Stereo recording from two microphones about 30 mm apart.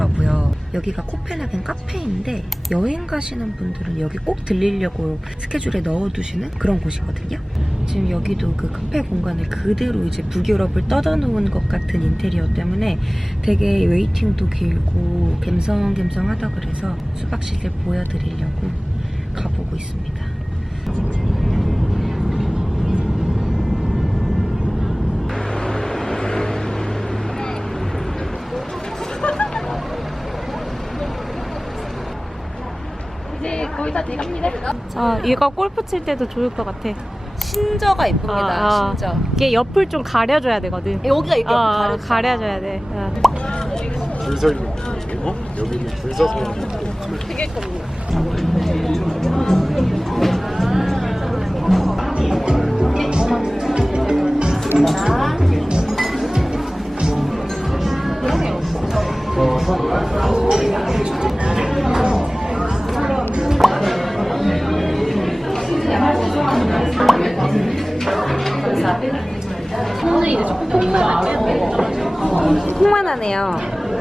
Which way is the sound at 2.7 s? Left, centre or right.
Right.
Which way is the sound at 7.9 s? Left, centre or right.
Centre.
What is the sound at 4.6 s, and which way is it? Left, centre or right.
Speech, centre.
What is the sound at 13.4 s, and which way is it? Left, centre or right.
Speech, centre.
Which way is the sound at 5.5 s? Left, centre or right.
Right.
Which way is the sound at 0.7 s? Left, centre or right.
Centre.